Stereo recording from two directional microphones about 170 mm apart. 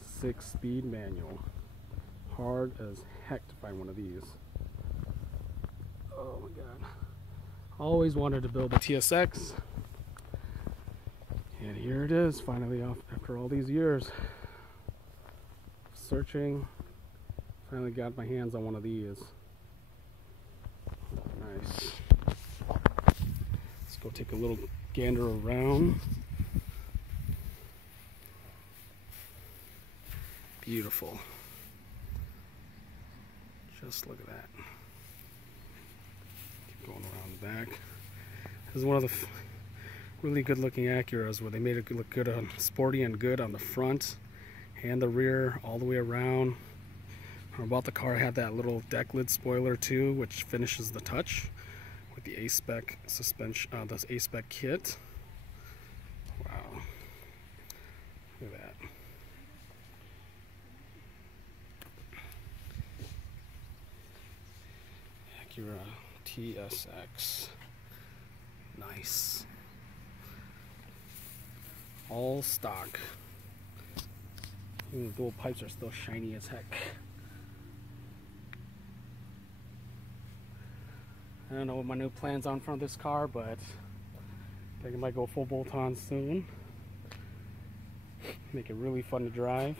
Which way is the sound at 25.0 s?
20° left (ahead or behind).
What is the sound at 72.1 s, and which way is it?
Speech, 5° left (ahead or behind).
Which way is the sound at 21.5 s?
10° left (ahead or behind).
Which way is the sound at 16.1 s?
10° left (ahead or behind).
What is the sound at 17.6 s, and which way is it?
Speech, 5° left (ahead or behind).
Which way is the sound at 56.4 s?
20° left (ahead or behind).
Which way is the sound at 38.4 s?
10° left (ahead or behind).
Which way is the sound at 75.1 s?
Centre (ahead or behind).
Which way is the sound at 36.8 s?
20° left (ahead or behind).